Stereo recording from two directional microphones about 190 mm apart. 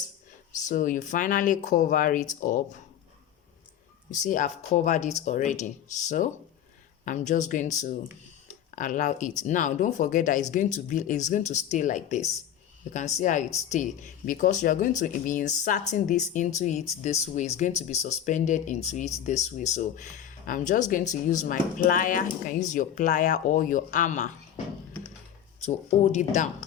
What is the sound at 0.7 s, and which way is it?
Speech, 45° left (ahead or behind).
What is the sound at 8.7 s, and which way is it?
Speech, 45° left (ahead or behind).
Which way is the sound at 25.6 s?
35° left (ahead or behind).